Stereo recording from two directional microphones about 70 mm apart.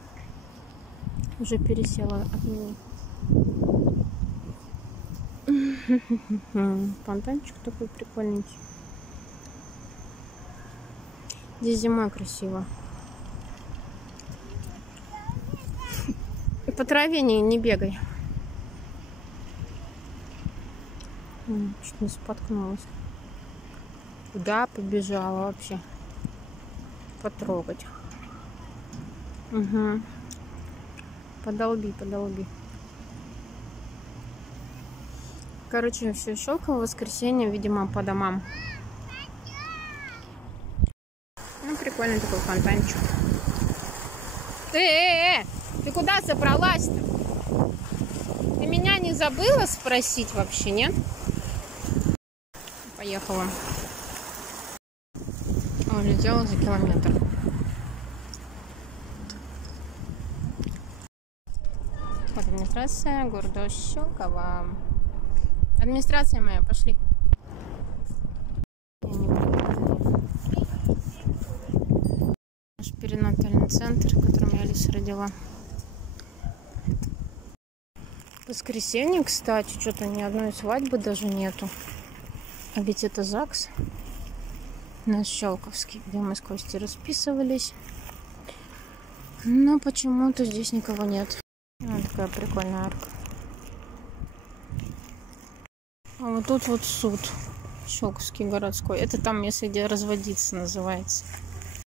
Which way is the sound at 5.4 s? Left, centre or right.
Centre.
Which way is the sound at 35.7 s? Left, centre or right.
Left.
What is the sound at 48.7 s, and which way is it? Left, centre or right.
Speech, centre.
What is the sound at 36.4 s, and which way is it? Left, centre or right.
Speech, centre.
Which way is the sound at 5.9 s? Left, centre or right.
Centre.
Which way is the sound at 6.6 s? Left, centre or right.
Left.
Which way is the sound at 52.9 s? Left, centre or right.
Centre.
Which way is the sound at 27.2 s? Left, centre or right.
Centre.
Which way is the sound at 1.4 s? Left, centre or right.
Left.